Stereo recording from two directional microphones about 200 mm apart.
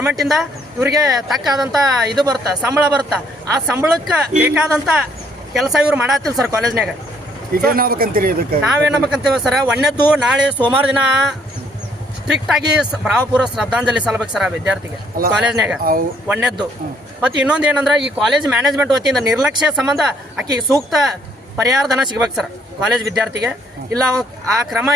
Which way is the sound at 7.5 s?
45° right (ahead or behind).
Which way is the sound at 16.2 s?
10° right (ahead or behind).